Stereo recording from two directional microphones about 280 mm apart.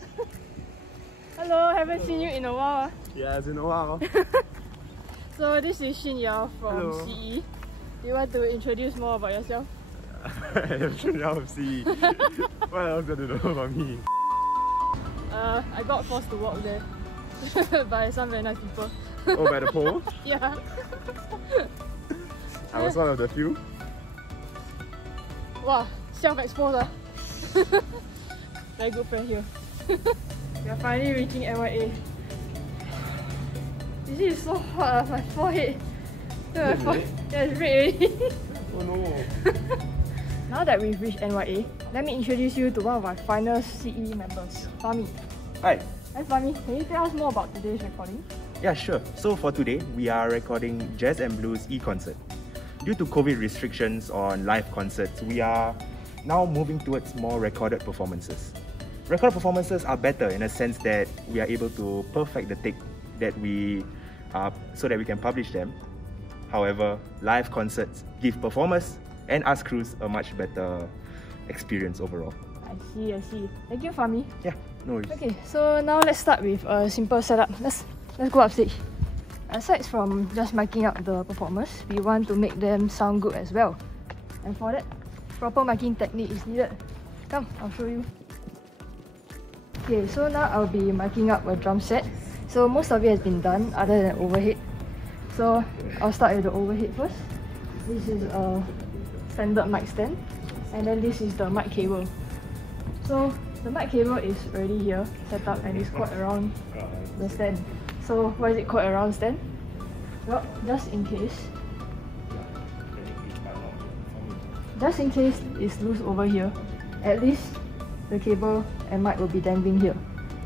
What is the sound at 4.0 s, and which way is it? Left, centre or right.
Speech, centre.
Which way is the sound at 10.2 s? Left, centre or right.
Centre.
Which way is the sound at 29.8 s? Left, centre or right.
Centre.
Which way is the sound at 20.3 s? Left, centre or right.
Centre.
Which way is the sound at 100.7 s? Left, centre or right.
Centre.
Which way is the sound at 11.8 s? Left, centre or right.
Centre.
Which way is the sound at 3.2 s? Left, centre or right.
Centre.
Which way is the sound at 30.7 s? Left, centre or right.
Centre.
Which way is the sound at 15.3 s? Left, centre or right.
Centre.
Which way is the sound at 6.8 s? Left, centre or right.
Centre.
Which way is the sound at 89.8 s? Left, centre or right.
Centre.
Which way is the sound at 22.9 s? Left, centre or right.
Centre.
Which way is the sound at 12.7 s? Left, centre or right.
Centre.